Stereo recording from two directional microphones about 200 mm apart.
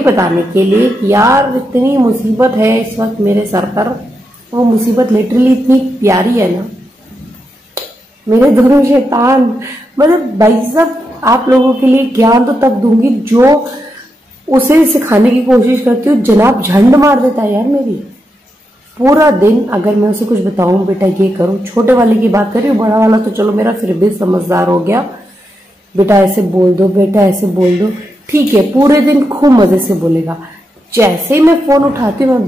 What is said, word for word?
बताने के लिए कि यार इतनी मुसीबत है इस वक्त मेरे सर पर, वो मुसीबत लिटरली इतनी प्यारी है ना। मेरे दोनों शैतान, मतलब भाई साहब आप लोगों के लिए ज्ञान तो तब दूंगी जो उसे सिखाने की कोशिश करती हूँ, जनाब झंड मार देता है यार मेरी। पूरा दिन अगर मैं उसे कुछ बताऊं बेटा ये करो, छोटे वाले की बात कर रही हूँ, बड़ा वाला तो चलो मेरा फिर भी समझदार हो गया, बेटा ऐसे बोल दो, बेटा ऐसे बोल दो, ठीक है, पूरे दिन खूब मजे से बोलेगा। जैसे ही मैं फोन उठाती हूँ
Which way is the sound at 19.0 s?
15° right (ahead or behind).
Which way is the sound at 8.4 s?
10° right (ahead or behind).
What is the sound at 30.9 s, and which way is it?
Speech, 15° right (ahead or behind).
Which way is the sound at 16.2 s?
10° right (ahead or behind).